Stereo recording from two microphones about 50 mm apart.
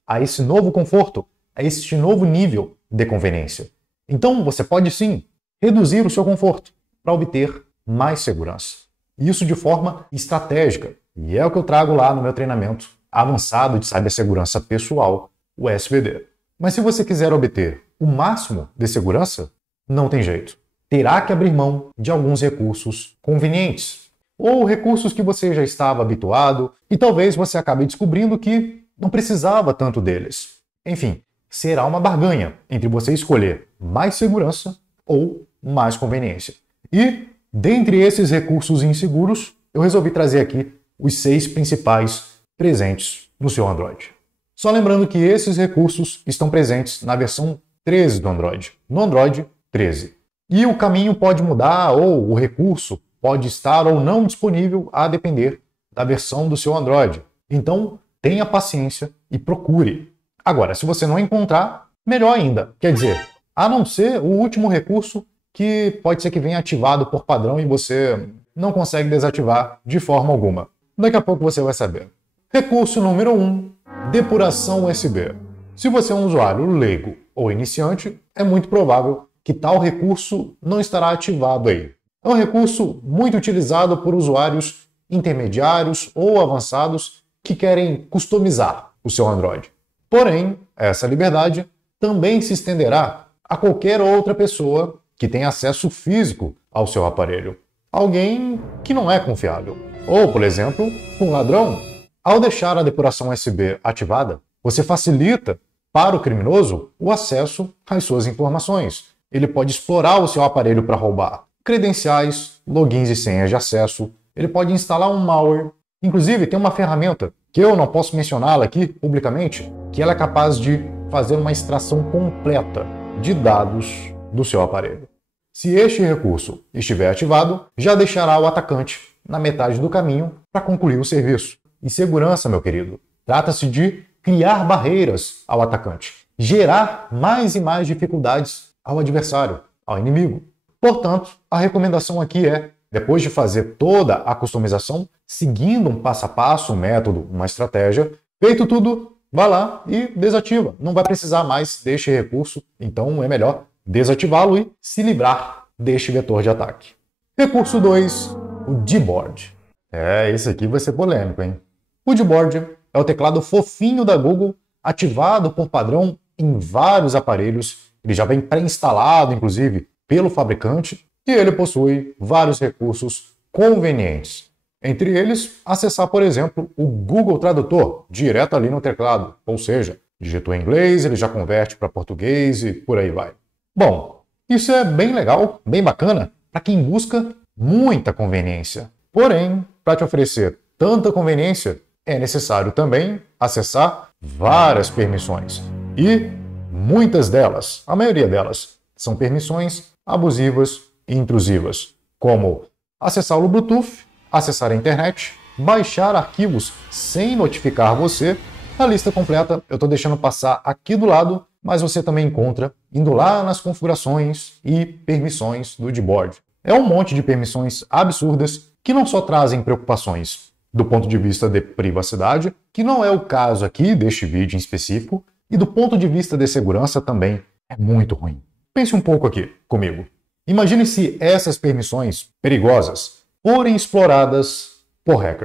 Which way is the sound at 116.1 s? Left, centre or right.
Left.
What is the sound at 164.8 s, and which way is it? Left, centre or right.
Speech, centre.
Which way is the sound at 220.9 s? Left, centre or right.
Centre.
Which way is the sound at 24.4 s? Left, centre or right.
Centre.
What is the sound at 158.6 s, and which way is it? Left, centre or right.
Speech, centre.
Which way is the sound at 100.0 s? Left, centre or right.
Left.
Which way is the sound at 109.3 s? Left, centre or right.
Centre.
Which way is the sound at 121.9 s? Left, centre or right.
Centre.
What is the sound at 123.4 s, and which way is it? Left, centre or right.
Speech, left.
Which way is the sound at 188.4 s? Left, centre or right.
Centre.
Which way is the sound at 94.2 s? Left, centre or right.
Centre.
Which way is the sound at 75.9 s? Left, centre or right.
Centre.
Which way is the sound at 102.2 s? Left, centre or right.
Centre.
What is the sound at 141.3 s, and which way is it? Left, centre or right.
Speech, centre.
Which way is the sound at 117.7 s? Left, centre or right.
Centre.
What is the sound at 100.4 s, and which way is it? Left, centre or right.
Speech, centre.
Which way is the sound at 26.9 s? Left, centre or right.
Left.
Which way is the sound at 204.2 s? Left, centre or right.
Centre.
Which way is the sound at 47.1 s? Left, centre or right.
Centre.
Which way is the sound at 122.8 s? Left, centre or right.
Centre.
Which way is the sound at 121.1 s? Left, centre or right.
Centre.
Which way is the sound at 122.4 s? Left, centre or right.
Centre.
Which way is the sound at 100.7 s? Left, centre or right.
Left.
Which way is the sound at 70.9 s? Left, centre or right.
Centre.